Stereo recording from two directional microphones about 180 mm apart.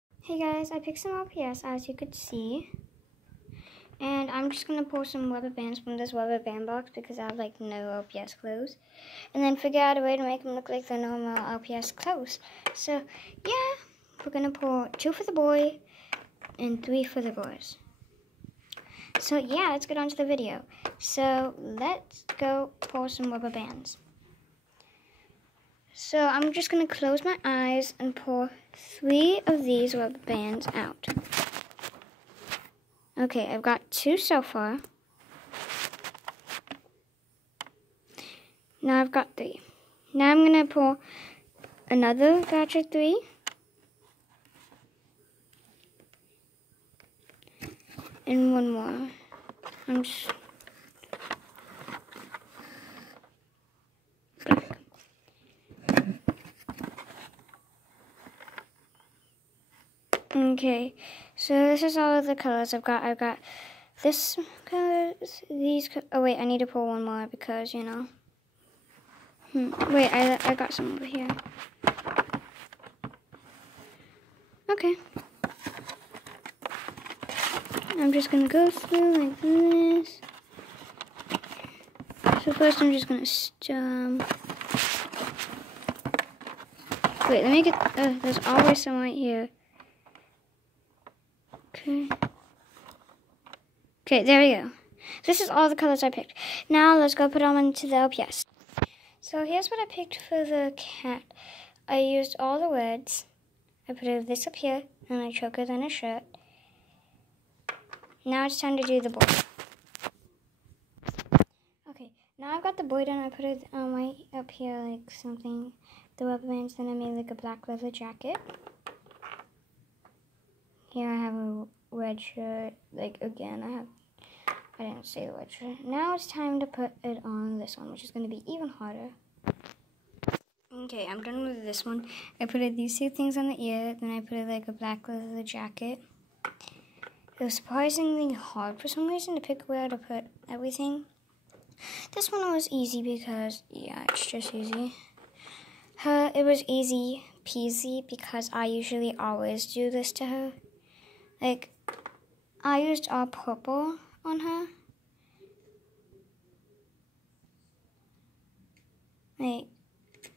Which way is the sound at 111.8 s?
10° right (ahead or behind).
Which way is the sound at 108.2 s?
5° right (ahead or behind).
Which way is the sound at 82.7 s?
Centre (ahead or behind).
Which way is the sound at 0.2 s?
10° right (ahead or behind).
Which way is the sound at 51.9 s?
10° right (ahead or behind).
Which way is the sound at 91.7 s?
Centre (ahead or behind).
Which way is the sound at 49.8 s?
Centre (ahead or behind).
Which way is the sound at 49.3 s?
15° right (ahead or behind).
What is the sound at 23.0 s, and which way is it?
Speech, 5° right (ahead or behind).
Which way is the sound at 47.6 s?
30° right (ahead or behind).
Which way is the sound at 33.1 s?
Centre (ahead or behind).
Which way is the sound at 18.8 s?
35° right (ahead or behind).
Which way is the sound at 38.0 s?
Centre (ahead or behind).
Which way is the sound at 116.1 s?
10° right (ahead or behind).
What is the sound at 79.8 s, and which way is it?
Speech, 5° left (ahead or behind).